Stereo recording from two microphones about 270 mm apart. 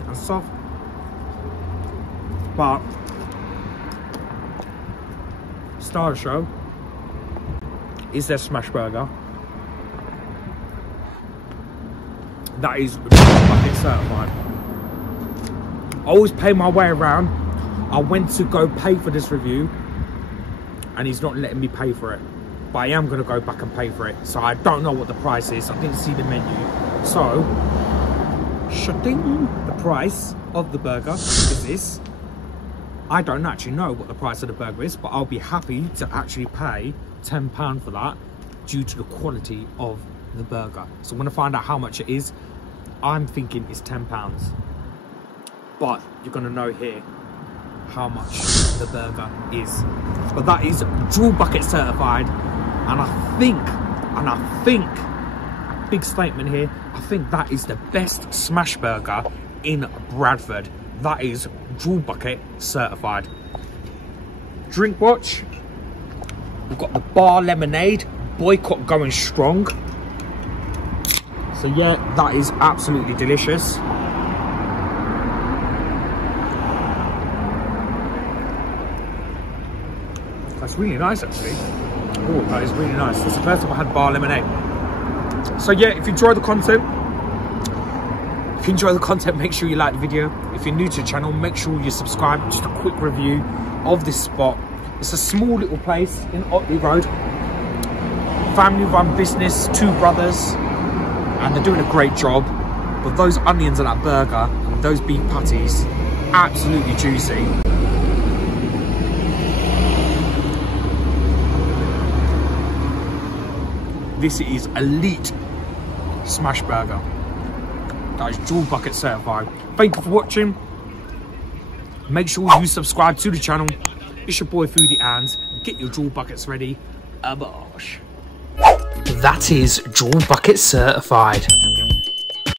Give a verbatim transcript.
and soft, but star of the show is their smash burger. That is fucking certified. I always pay my way around. I went to go pay for this review and he's not letting me pay for it. But I am going to go back and pay for it. So I don't know what the price is. I didn't see the menu. So, the price of the burger is this. I don't actually know what the price of the burger is, but I'll be happy to actually pay ten pounds for that due to the quality of the burger. So I'm going to find out how much it is. I'm thinking it's ten pounds. But you're going to know here how much the burger is. But that is Jewel Bucket certified. And I think, and I think, big statement here, I think that is the best smash burger in Bradford. That is Jewel Bucket certified. Drink watch. We've got the bar lemonade, boycott going strong. So yeah, that is absolutely delicious. That's really nice actually. Oh, that is really nice. It's the first time I had bar lemonade. So yeah, if you enjoy the content, if you enjoy the content, make sure you like the video. If you're new to the channel, make sure you subscribe. Just a quick review of this spot. It's a small little place in Otley Road. Family run business, two brothers, and they're doing a great job. But those onions on that burger and those beef patties, absolutely juicy. This is elite smash burger. That is Jewel Bucket certified. Thank you for watching. Make sure you subscribe to the channel. It's your boy Foodie Ands. Get your Jewel Buckets ready. Abosh. That is Jewel Bucket certified.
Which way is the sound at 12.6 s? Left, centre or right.
Centre.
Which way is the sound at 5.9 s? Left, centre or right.
Centre.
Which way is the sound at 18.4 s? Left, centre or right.
Centre.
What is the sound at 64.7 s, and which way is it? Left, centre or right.
A man's voice, centre.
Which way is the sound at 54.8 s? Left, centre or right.
Right.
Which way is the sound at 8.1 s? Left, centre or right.
Centre.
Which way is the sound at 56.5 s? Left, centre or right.
Centre.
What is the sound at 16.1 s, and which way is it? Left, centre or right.
Speech, centre.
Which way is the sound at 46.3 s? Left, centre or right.
Centre.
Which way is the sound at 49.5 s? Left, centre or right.
Right.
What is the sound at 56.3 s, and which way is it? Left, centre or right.
Speech, centre.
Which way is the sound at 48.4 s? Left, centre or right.
Centre.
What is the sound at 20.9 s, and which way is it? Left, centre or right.
Speech, centre.